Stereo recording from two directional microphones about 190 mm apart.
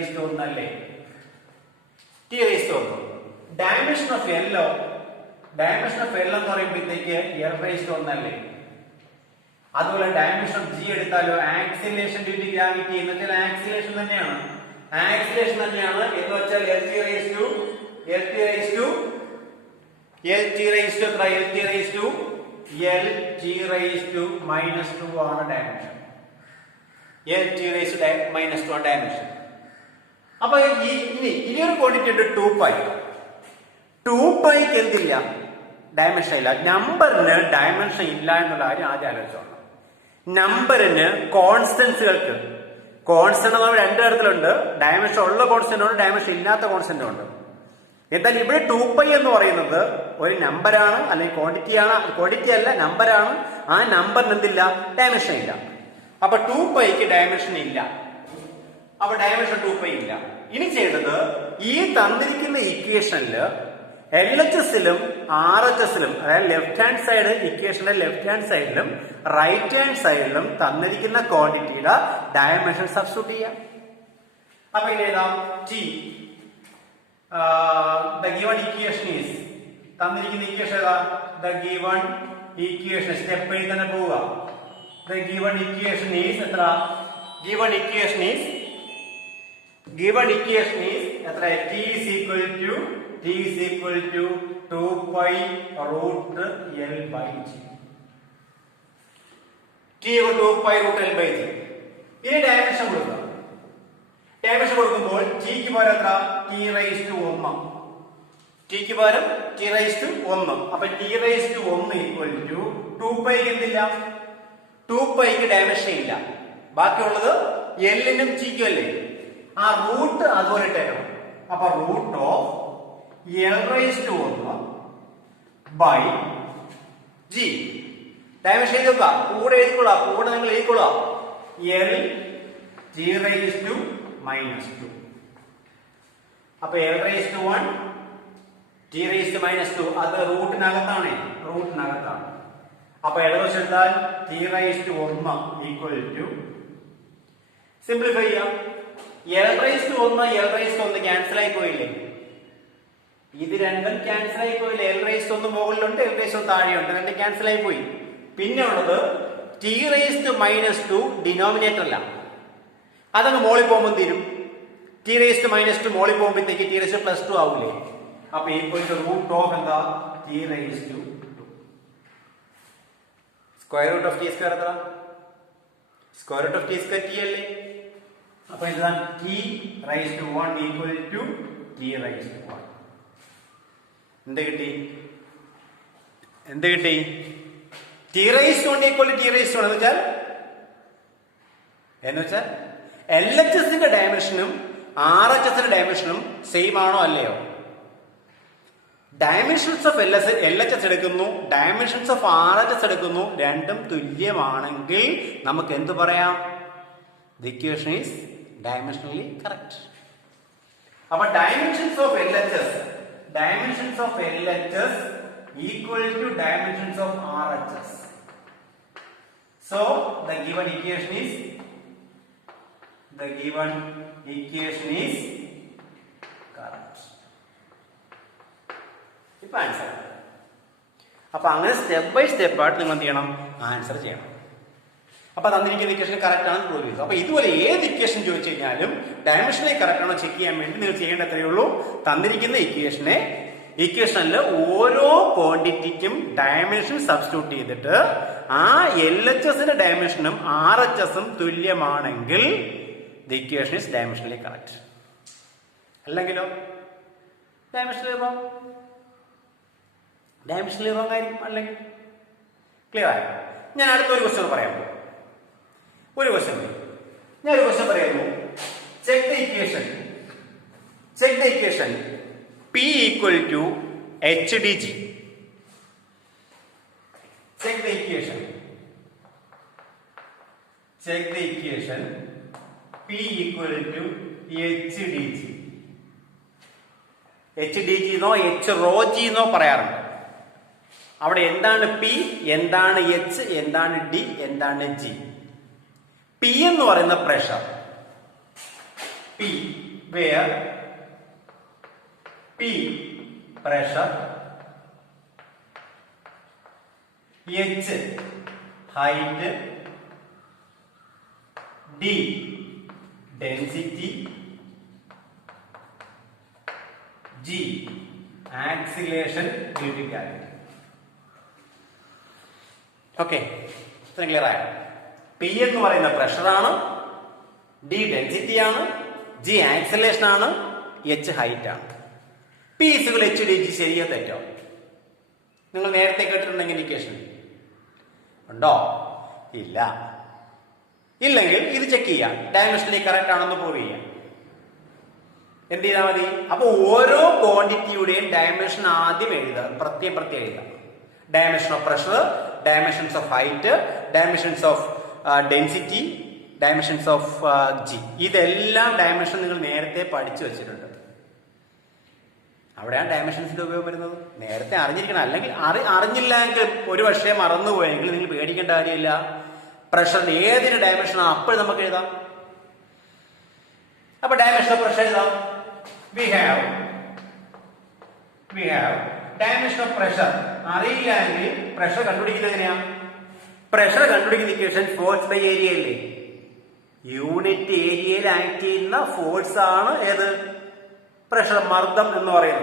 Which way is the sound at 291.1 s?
5° left (ahead or behind).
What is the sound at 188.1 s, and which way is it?
A woman's voice, 15° left (ahead or behind).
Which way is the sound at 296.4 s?
15° left (ahead or behind).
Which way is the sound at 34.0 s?
10° right (ahead or behind).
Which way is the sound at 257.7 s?
10° left (ahead or behind).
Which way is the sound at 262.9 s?
10° left (ahead or behind).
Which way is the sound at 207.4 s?
20° left (ahead or behind).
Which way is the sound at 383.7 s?
10° right (ahead or behind).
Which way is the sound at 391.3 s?
15° right (ahead or behind).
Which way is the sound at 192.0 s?
15° left (ahead or behind).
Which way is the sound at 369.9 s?
15° left (ahead or behind).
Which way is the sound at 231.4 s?
15° right (ahead or behind).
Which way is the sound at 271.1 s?
15° right (ahead or behind).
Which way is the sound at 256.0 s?
15° left (ahead or behind).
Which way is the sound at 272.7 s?
Centre (ahead or behind).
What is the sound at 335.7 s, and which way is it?
A woman's voice, 20° left (ahead or behind).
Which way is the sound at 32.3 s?
25° right (ahead or behind).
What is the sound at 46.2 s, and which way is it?
A man's voice, 15° right (ahead or behind).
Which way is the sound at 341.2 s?
20° left (ahead or behind).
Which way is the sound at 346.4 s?
15° left (ahead or behind).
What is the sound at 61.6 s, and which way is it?
A man's voice, 25° right (ahead or behind).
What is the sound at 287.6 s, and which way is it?
A man's voice, 10° right (ahead or behind).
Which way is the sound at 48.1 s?
15° right (ahead or behind).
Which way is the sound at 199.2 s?
15° left (ahead or behind).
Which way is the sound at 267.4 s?
Centre (ahead or behind).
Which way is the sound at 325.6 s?
10° left (ahead or behind).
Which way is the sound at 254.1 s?
10° left (ahead or behind).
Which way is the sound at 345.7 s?
15° left (ahead or behind).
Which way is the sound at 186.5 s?
Centre (ahead or behind).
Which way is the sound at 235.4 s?
15° left (ahead or behind).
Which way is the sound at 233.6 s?
20° left (ahead or behind).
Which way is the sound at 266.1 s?
10° left (ahead or behind).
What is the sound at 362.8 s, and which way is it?
A woman's voice, 15° left (ahead or behind).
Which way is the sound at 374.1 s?
15° left (ahead or behind).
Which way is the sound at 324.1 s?
20° left (ahead or behind).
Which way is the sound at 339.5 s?
20° left (ahead or behind).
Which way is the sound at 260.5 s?
10° left (ahead or behind).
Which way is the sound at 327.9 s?
10° left (ahead or behind).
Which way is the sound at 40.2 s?
15° right (ahead or behind).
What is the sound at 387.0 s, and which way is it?
A man's voice, 10° right (ahead or behind).